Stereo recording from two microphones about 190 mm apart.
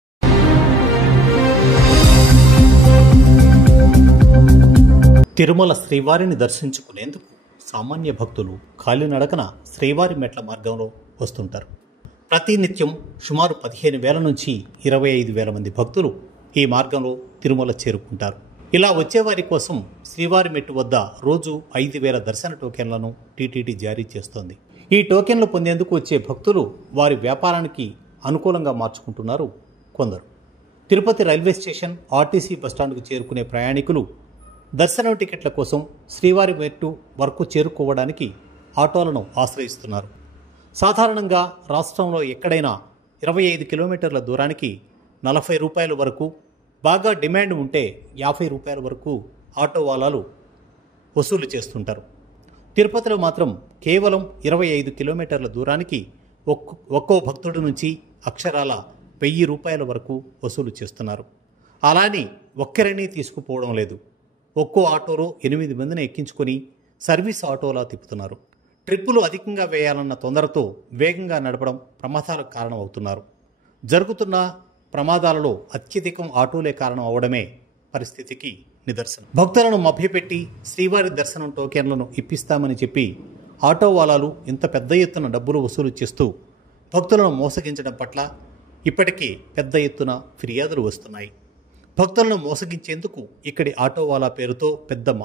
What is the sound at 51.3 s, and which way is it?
A man's voice, 45° right (ahead or behind).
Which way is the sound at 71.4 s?
45° right (ahead or behind).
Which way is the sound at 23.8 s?
40° right (ahead or behind).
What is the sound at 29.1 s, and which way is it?
A man's voice, 35° right (ahead or behind).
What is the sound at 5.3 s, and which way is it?
A man's voice, 40° right (ahead or behind).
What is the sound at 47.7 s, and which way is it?
A man's voice, 30° right (ahead or behind).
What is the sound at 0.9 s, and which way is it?
Music, centre (ahead or behind).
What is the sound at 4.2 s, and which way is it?
Music, centre (ahead or behind).